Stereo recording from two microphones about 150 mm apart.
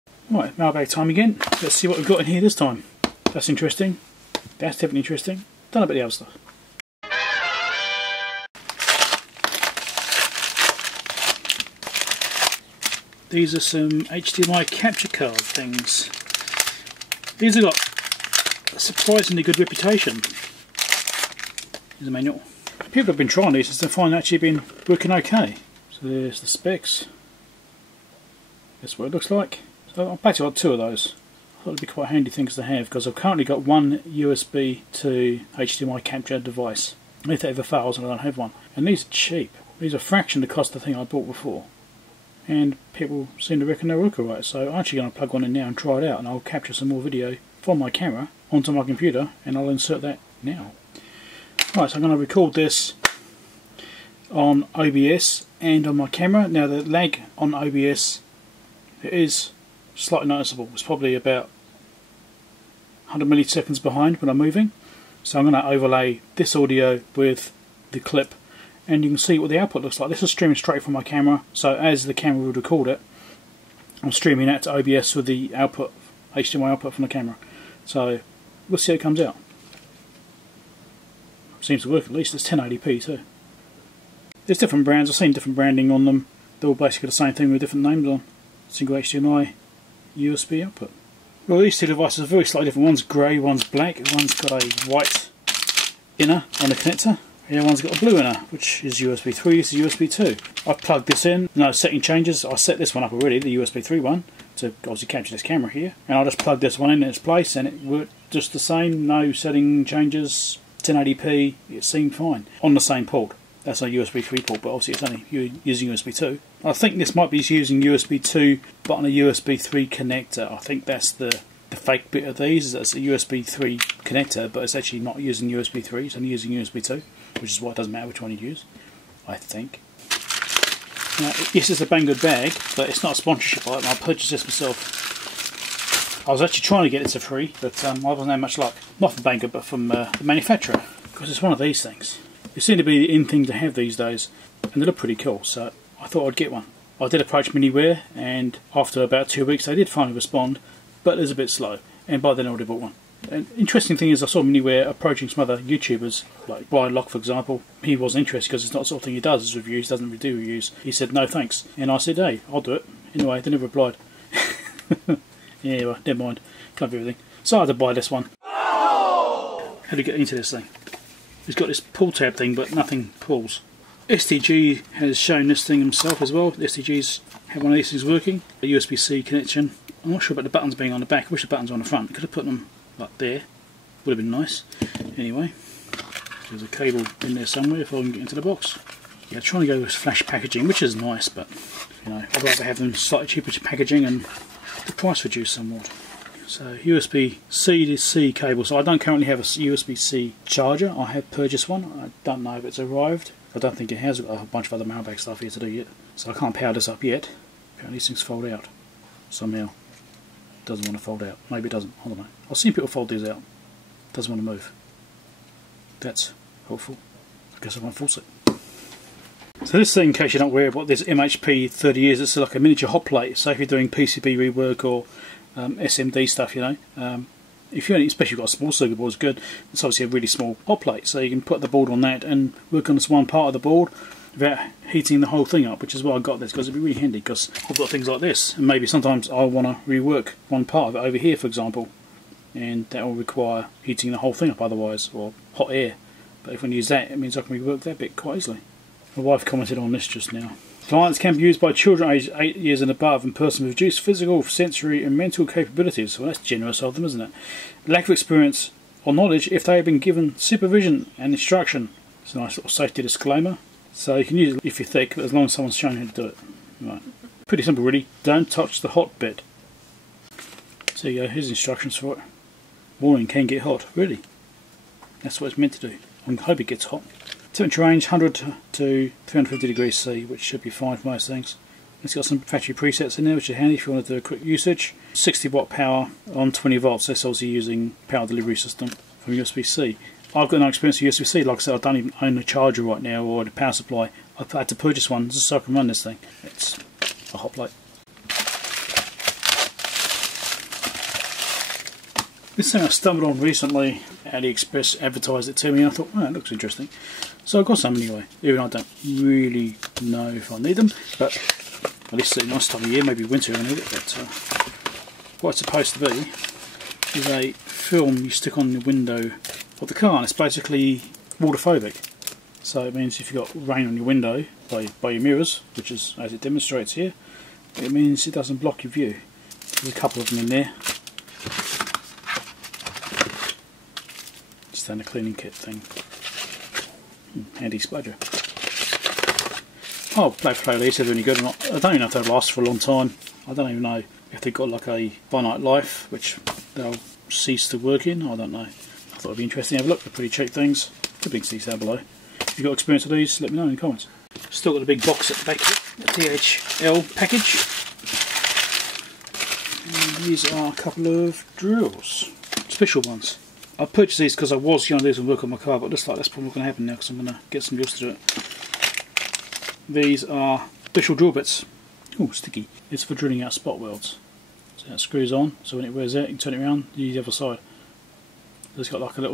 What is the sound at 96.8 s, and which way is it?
Speech, 15° left (ahead or behind).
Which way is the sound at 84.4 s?
15° left (ahead or behind).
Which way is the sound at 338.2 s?
5° left (ahead or behind).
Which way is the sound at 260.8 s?
10° left (ahead or behind).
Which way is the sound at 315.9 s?
5° left (ahead or behind).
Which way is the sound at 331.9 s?
Centre (ahead or behind).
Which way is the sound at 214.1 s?
25° left (ahead or behind).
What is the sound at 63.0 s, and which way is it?
Speech, centre (ahead or behind).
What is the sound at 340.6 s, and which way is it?
Speech, 25° left (ahead or behind).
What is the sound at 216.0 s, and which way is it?
Speech, 25° left (ahead or behind).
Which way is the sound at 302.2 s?
Centre (ahead or behind).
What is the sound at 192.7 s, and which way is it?
Speech, 30° left (ahead or behind).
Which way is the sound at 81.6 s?
5° left (ahead or behind).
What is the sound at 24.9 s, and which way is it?
Speech, 25° left (ahead or behind).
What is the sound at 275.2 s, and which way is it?
Speech, 15° left (ahead or behind).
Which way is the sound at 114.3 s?
5° left (ahead or behind).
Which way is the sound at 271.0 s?
10° left (ahead or behind).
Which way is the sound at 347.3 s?
20° left (ahead or behind).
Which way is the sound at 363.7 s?
35° left (ahead or behind).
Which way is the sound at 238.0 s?
30° left (ahead or behind).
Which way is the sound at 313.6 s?
5° left (ahead or behind).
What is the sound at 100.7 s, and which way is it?
Speech, 20° left (ahead or behind).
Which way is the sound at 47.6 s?
10° left (ahead or behind).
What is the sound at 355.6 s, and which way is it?
Speech, centre (ahead or behind).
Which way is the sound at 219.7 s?
25° left (ahead or behind).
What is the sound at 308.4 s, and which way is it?
Speech, 25° left (ahead or behind).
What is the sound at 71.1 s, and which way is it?
Speech, 5° left (ahead or behind).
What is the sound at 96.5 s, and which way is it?
Speech, centre (ahead or behind).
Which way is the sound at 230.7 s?
10° left (ahead or behind).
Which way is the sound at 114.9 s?
5° left (ahead or behind).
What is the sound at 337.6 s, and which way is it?
Speech, 15° left (ahead or behind).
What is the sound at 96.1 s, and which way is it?
Speech, 20° left (ahead or behind).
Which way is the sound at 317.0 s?
5° left (ahead or behind).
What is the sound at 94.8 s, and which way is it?
Shuffling cards, centre (ahead or behind).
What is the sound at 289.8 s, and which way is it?
Speech, 15° left (ahead or behind).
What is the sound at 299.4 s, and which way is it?
Crumpling, centre (ahead or behind).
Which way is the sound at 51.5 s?
10° right (ahead or behind).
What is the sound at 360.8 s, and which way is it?
Speech, 25° left (ahead or behind).